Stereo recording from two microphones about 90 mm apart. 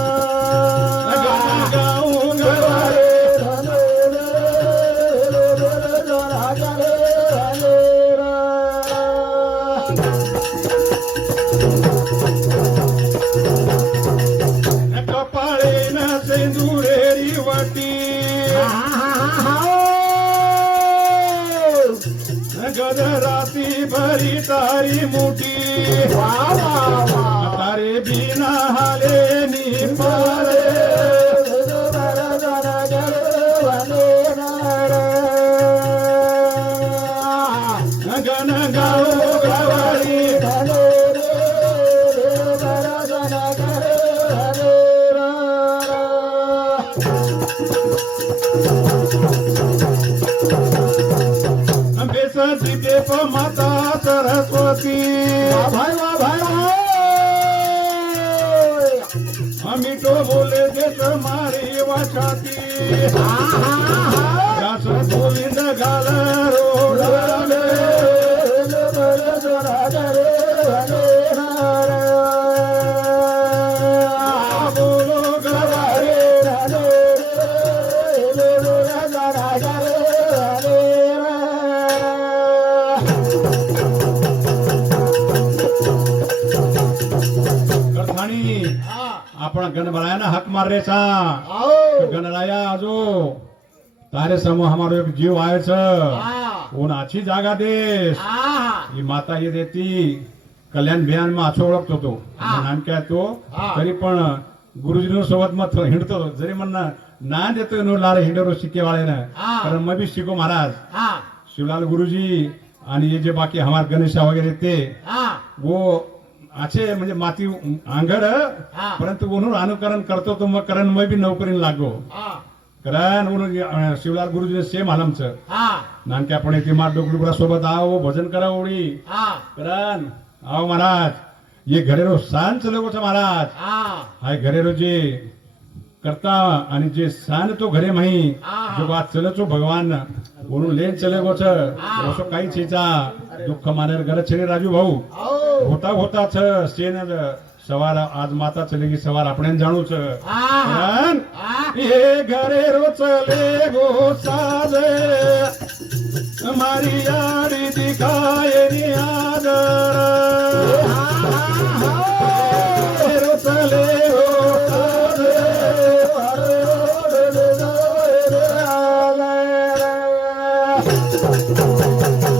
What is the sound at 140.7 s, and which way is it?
Speech, 65° right (ahead or behind).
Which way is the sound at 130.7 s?
60° right (ahead or behind).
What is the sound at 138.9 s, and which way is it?
Speech, 60° right (ahead or behind).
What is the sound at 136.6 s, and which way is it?
Speech, 60° right (ahead or behind).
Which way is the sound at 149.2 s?
15° left (ahead or behind).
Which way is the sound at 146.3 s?
60° right (ahead or behind).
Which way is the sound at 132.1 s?
65° right (ahead or behind).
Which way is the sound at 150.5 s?
60° right (ahead or behind).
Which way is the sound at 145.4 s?
15° left (ahead or behind).